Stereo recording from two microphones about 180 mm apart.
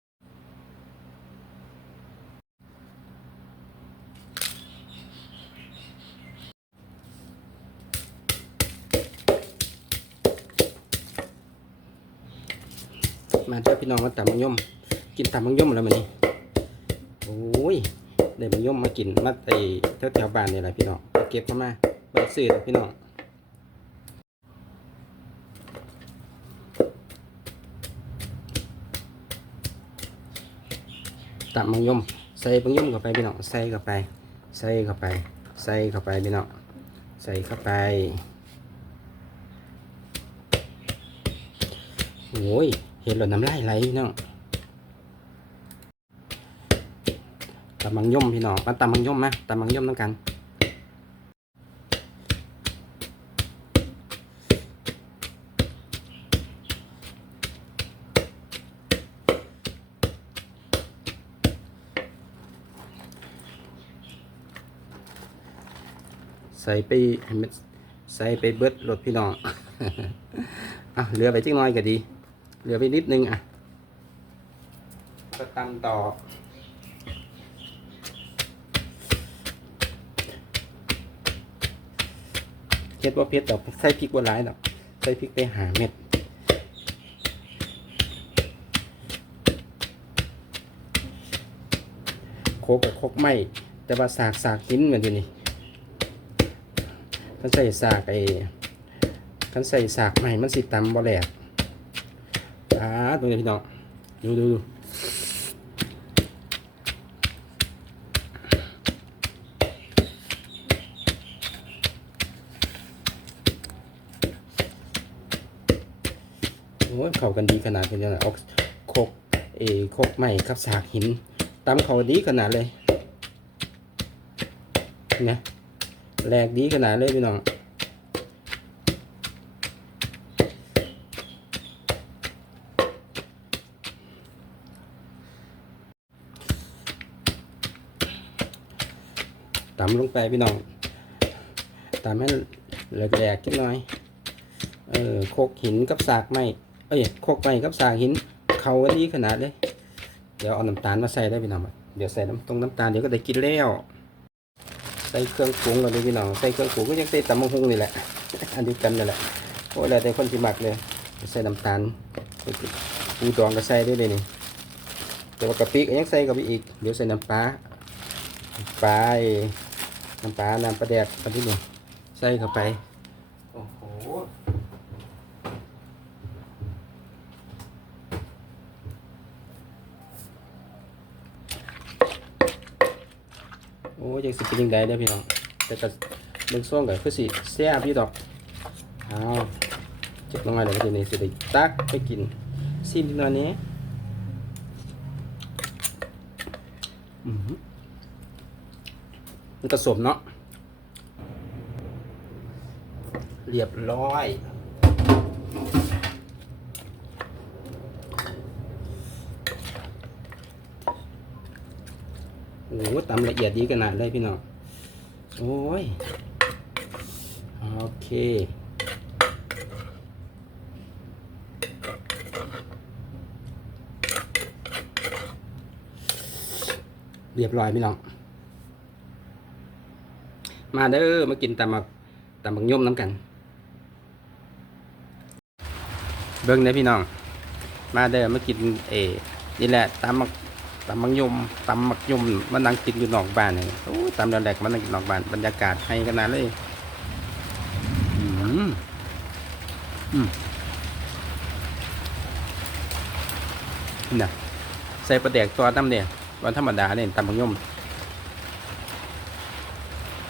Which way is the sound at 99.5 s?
45° left (ahead or behind).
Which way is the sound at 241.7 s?
5° left (ahead or behind).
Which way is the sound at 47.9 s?
25° left (ahead or behind).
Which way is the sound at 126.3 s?
40° left (ahead or behind).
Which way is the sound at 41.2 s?
Centre (ahead or behind).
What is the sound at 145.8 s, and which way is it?
Speech, 35° left (ahead or behind).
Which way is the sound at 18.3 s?
35° left (ahead or behind).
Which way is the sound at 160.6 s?
15° left (ahead or behind).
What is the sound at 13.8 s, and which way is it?
Speech, 35° left (ahead or behind).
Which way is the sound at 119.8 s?
40° left (ahead or behind).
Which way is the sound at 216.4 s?
5° left (ahead or behind).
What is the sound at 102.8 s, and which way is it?
Speech, 40° left (ahead or behind).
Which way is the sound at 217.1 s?
30° left (ahead or behind).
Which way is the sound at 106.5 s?
5° left (ahead or behind).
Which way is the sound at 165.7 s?
15° left (ahead or behind).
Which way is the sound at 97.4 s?
45° left (ahead or behind).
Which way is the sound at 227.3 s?
25° left (ahead or behind).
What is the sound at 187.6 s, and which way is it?
Speech, 30° left (ahead or behind).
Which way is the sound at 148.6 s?
35° left (ahead or behind).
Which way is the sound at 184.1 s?
40° left (ahead or behind).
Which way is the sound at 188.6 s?
Centre (ahead or behind).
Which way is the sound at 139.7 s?
35° left (ahead or behind).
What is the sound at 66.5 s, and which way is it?
Speech, 15° left (ahead or behind).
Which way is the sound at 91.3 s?
Centre (ahead or behind).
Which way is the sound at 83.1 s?
50° left (ahead or behind).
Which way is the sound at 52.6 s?
5° left (ahead or behind).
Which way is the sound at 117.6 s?
40° left (ahead or behind).